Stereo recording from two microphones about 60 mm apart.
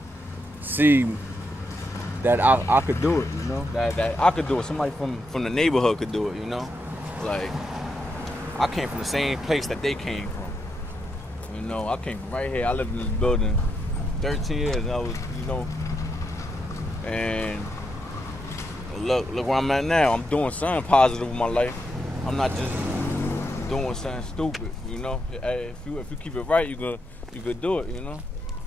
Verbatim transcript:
see that I, I could do it, you know, that, that I could do it. Somebody from, from the neighborhood could do it, you know, like I came from the same place that they came from, you know. I came from right here. I lived in this building thirteen years, and I was, you know, and look, look where I'm at now. I'm doing something positive with my life. I'm not just doing something stupid, you know. If you if you keep it right, you gonna you could do it, you know.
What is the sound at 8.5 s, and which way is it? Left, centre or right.
Speech, centre.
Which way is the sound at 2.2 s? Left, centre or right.
Right.